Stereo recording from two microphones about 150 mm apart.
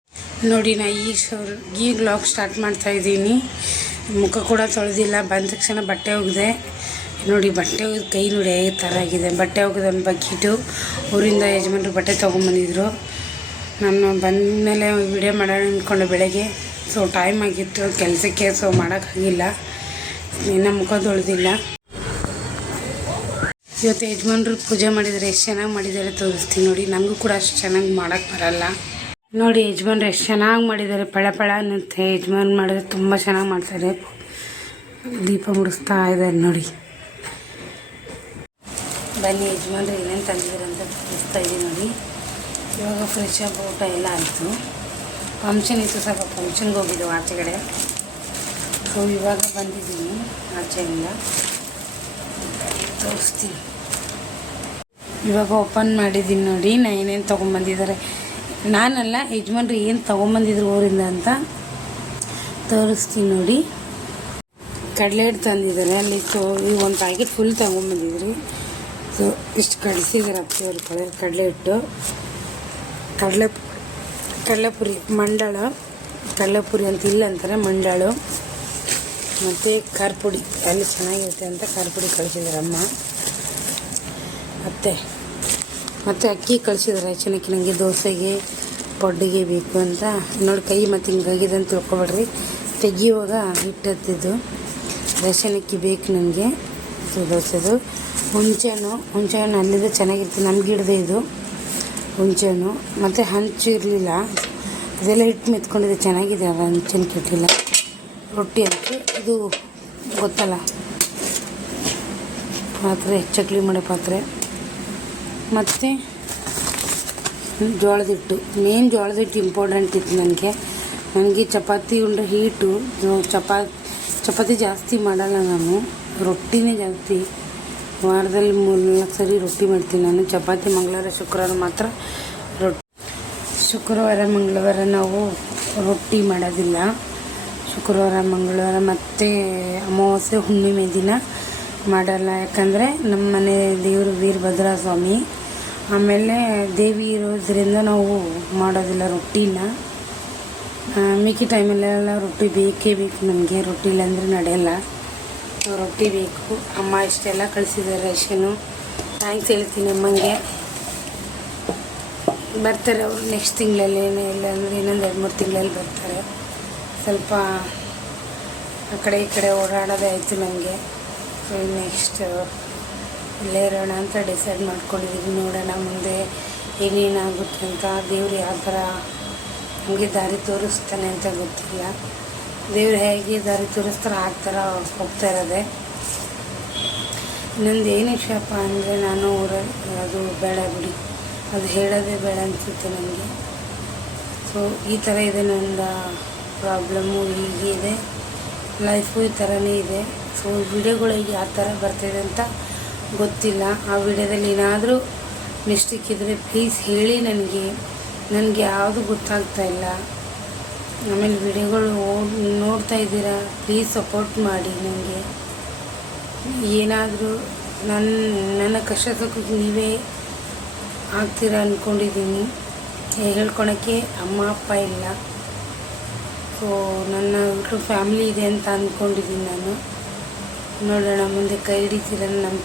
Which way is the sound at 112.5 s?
10° right (ahead or behind).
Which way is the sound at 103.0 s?
20° right (ahead or behind).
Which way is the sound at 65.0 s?
20° right (ahead or behind).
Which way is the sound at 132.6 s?
Centre (ahead or behind).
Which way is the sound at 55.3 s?
5° left (ahead or behind).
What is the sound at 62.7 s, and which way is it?
Speech, 15° right (ahead or behind).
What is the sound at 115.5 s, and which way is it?
A woman's voice, 25° right (ahead or behind).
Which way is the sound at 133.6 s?
15° right (ahead or behind).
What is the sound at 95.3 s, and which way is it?
Speech, 15° right (ahead or behind).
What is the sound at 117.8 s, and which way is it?
A woman's voice, 20° right (ahead or behind).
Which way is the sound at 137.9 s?
20° right (ahead or behind).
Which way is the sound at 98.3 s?
25° right (ahead or behind).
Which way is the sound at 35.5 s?
15° right (ahead or behind).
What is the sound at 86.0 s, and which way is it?
Speech, 25° right (ahead or behind).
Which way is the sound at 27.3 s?
5° right (ahead or behind).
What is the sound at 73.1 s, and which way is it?
Speech, 20° right (ahead or behind).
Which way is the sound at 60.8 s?
15° right (ahead or behind).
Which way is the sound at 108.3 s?
20° right (ahead or behind).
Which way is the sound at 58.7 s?
5° right (ahead or behind).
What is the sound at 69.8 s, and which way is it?
Speech, 30° right (ahead or behind).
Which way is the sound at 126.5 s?
15° right (ahead or behind).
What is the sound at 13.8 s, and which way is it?
Speech, 10° right (ahead or behind).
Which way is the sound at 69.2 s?
30° right (ahead or behind).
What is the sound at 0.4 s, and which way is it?
Speech, 5° right (ahead or behind).